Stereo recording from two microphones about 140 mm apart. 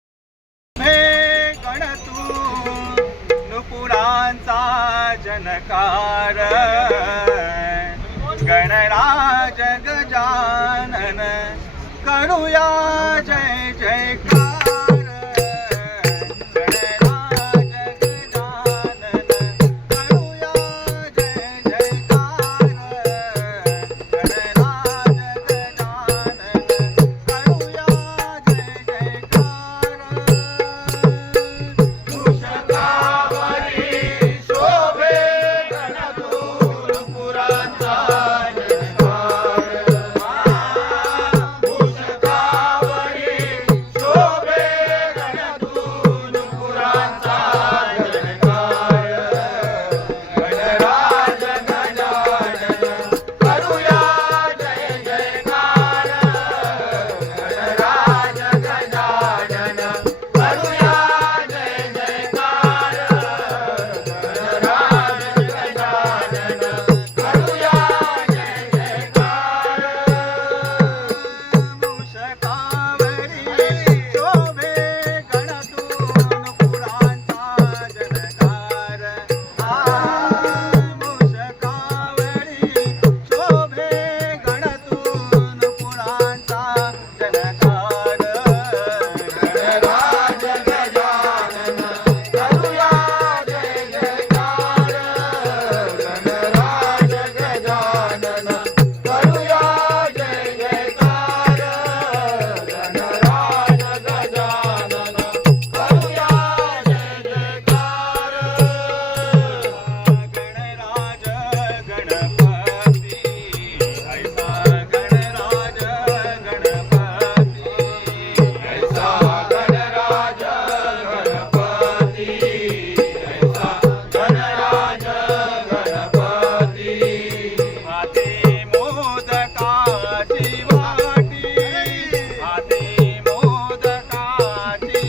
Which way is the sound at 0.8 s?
20° right (ahead or behind).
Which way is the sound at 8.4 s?
25° right (ahead or behind).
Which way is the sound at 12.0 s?
25° right (ahead or behind).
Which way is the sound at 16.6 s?
20° right (ahead or behind).